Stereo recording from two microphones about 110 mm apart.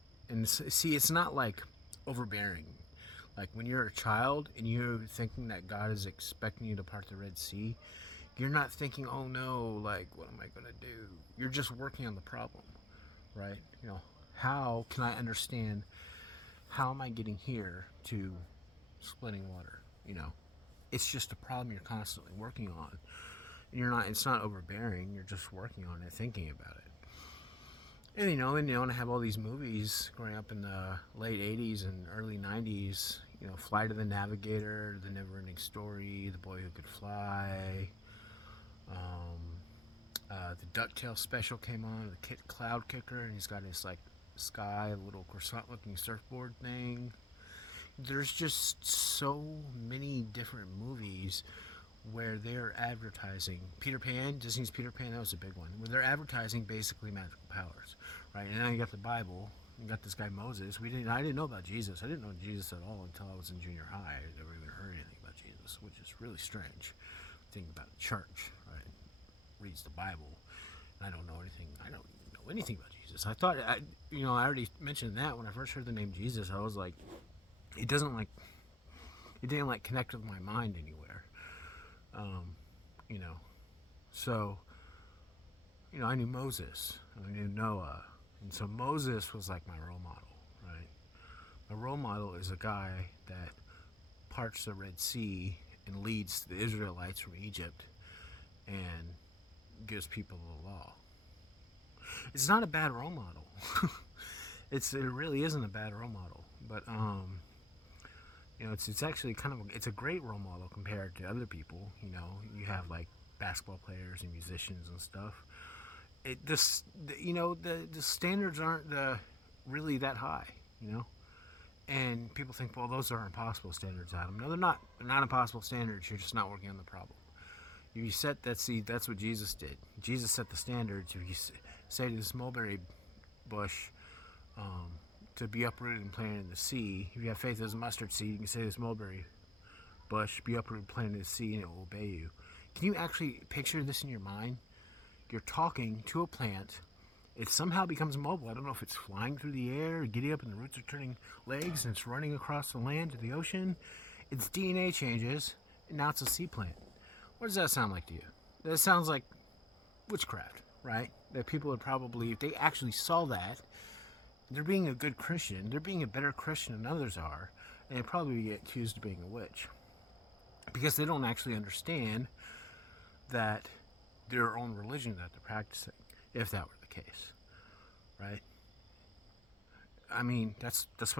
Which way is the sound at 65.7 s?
35° left (ahead or behind).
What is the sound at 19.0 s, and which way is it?
Speech, 45° left (ahead or behind).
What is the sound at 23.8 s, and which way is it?
Speech, 30° left (ahead or behind).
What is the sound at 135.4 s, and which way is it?
Speech, 25° left (ahead or behind).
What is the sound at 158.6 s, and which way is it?
Speech, 30° left (ahead or behind).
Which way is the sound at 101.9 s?
20° left (ahead or behind).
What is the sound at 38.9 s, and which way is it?
Speech, 30° left (ahead or behind).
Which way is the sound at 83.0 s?
30° left (ahead or behind).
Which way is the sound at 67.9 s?
35° left (ahead or behind).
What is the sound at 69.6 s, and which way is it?
Speech, 30° left (ahead or behind).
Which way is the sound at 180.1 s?
25° left (ahead or behind).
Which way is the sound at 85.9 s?
30° left (ahead or behind).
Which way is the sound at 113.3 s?
25° left (ahead or behind).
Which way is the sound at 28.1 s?
30° left (ahead or behind).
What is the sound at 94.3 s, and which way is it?
Speech, 25° left (ahead or behind).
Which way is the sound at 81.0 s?
25° left (ahead or behind).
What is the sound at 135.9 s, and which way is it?
Speech, 30° left (ahead or behind).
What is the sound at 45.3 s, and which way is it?
Speech, 35° left (ahead or behind).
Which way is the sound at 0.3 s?
35° left (ahead or behind).